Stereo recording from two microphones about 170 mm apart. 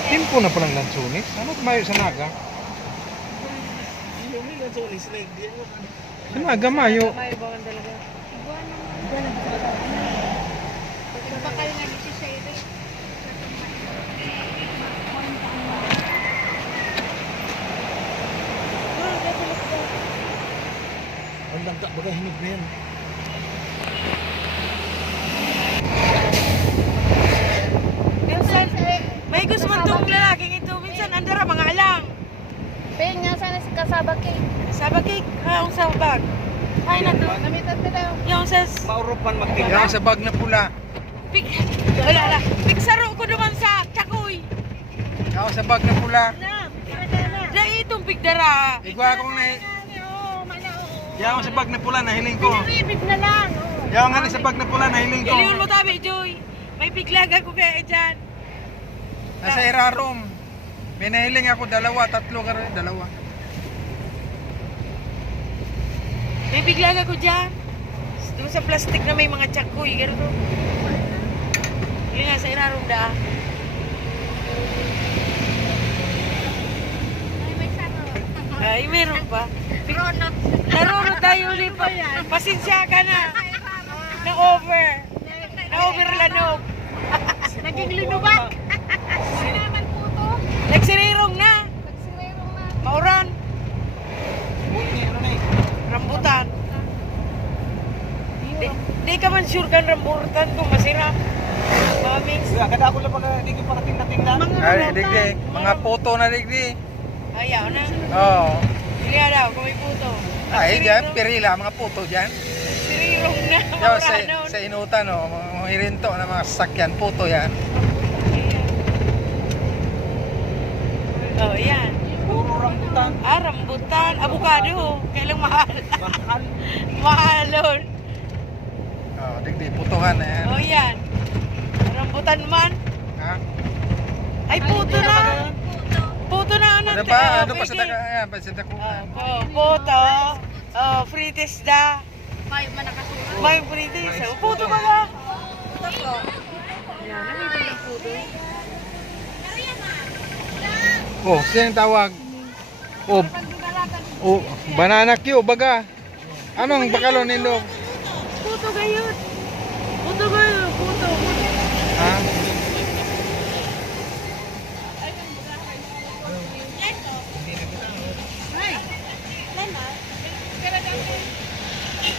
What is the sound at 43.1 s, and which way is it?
Vehicle, 30° right (ahead or behind).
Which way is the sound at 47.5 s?
30° right (ahead or behind).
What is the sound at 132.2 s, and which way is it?
Speech, 45° right (ahead or behind).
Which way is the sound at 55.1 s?
40° right (ahead or behind).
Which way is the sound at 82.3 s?
40° right (ahead or behind).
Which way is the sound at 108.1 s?
10° left (ahead or behind).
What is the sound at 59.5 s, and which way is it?
Speech, 15° left (ahead or behind).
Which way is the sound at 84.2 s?
50° right (ahead or behind).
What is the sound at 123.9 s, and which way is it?
Speech, 40° right (ahead or behind).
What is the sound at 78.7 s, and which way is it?
Speech, 35° right (ahead or behind).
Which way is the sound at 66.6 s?
40° right (ahead or behind).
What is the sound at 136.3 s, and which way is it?
Vehicle, 45° right (ahead or behind).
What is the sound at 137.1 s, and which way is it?
Speech, 10° left (ahead or behind).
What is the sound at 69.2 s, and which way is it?
Speech, 45° right (ahead or behind).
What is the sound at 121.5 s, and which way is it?
Speech, 40° right (ahead or behind).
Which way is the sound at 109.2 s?
40° right (ahead or behind).